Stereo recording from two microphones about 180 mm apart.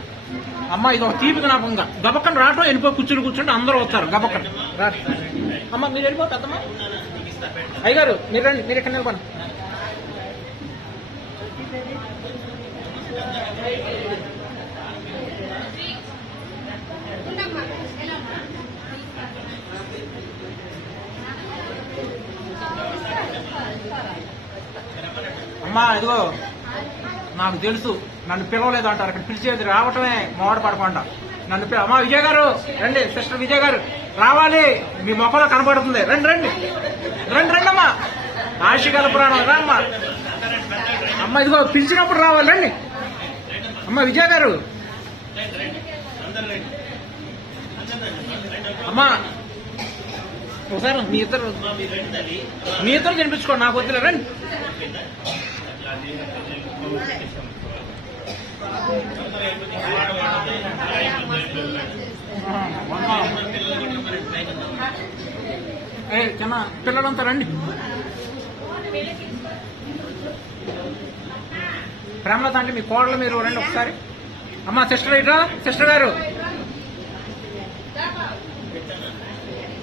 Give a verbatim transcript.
అమ్మ ఇది ఒక తీపి జ్ఞాపకంగా గబక్కన రావటం వెళ్ళిపోయి కూర్చుని కూర్చుంటే అందరూ వస్తారు గబక్కన రా అమ్మ మీరు వెళ్ళిపో పెద్దమ్మ అయ్యగారు మీరు రండి మీరు ఎక్కడ నిలబడి అమ్మా ఇదిగో నాకు తెలుసు నన్ను పిలవలేదు అంటారు అక్కడ పిలిచేది రావటమే మోడ పడకుండా నన్ను అమ్మా విజయ్ గారు రండి సిస్టర్ విజయ్ గారు రావాలి మీ మొక్కలో కనబడుతుంది రండి రండి రండి రండి అమ్మా ఆశికాల పురాణం రామ్మా అమ్మ ఇదిగో పిలిచినప్పుడు రావాలి రండి అమ్మ విజయ్ గారు అమ్మా ఒకసారి మీ ఇద్దరు మీ ఇద్దరు కనిపించుకోండి నాకు వద్దులే రండి చిన్న పిల్లలంతా రండి ప్రేమలత అంటే మీ కోడలు మీరు రండి ఒకసారి అమ్మా సిస్టర్ ఇట్రా సిస్టర్ గారు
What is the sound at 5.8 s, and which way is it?
A man's voice, 30° left (ahead or behind).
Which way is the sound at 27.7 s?
10° left (ahead or behind).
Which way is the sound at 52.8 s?
Centre (ahead or behind).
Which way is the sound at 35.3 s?
Centre (ahead or behind).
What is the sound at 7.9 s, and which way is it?
A man's voice, 30° left (ahead or behind).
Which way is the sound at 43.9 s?
20° left (ahead or behind).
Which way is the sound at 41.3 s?
20° left (ahead or behind).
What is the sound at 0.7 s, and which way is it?
A man's voice, 20° left (ahead or behind).